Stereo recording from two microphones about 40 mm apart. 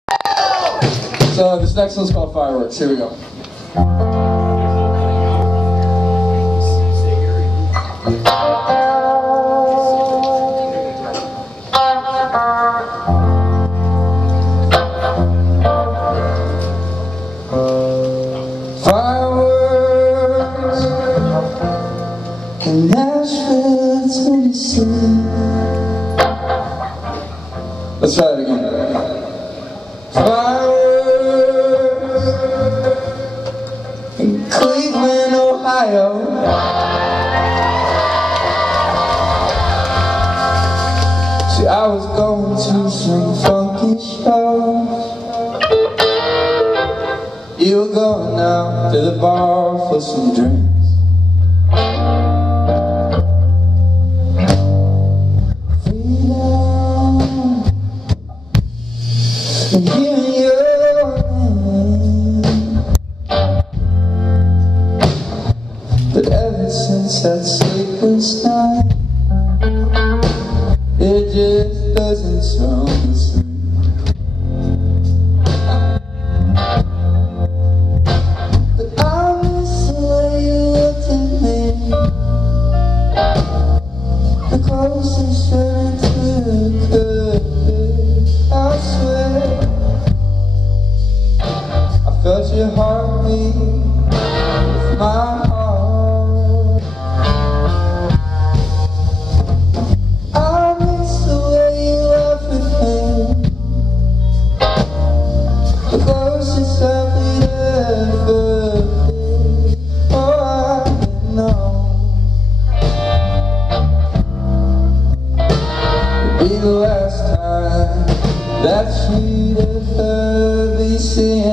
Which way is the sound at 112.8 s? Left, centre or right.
Centre.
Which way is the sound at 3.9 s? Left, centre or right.
Centre.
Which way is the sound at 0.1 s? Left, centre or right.
Centre.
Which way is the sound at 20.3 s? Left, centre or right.
Centre.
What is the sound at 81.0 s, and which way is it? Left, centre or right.
Music, centre.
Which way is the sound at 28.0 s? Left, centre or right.
Centre.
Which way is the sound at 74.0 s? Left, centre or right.
Centre.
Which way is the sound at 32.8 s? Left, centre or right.
Centre.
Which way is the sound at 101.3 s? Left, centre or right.
Centre.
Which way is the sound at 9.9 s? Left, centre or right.
Left.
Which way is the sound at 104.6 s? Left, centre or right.
Centre.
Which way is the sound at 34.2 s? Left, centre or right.
Centre.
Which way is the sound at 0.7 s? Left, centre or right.
Centre.